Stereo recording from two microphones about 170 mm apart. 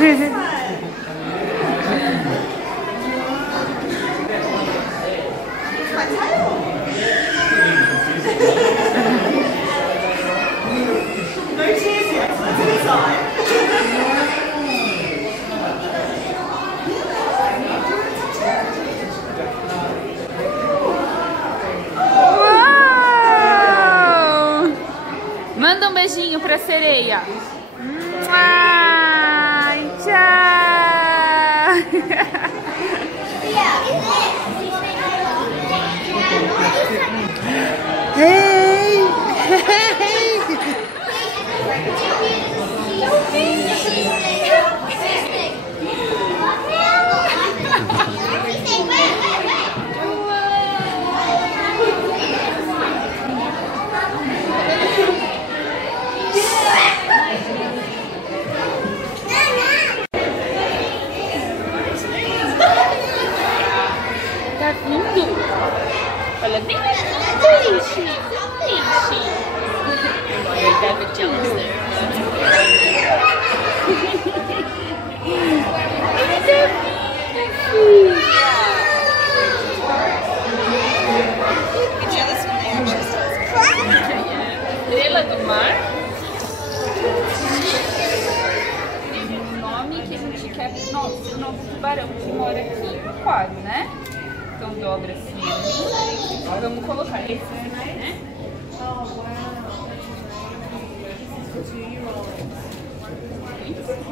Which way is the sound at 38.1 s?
15° right (ahead or behind).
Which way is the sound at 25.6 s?
25° right (ahead or behind).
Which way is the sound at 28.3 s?
15° right (ahead or behind).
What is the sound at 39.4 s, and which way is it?
Chatter, 10° right (ahead or behind).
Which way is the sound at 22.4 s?
15° right (ahead or behind).